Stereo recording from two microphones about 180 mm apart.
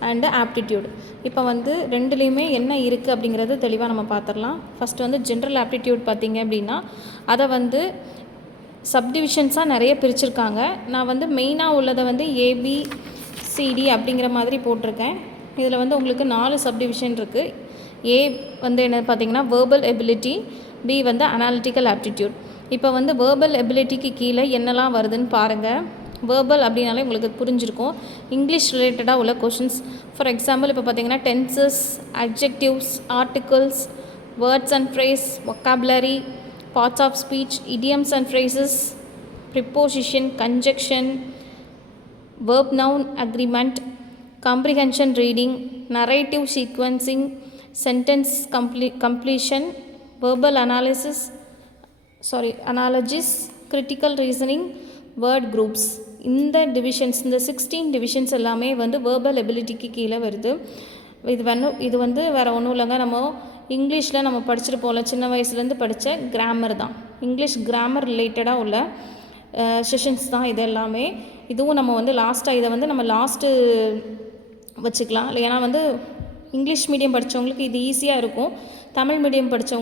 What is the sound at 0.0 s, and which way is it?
A woman's voice, 30° left (ahead or behind).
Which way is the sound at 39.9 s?
30° left (ahead or behind).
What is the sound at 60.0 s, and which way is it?
A woman's voice, 35° left (ahead or behind).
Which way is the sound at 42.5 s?
30° left (ahead or behind).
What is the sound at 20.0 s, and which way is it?
A woman's voice, 30° left (ahead or behind).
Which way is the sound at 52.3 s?
35° left (ahead or behind).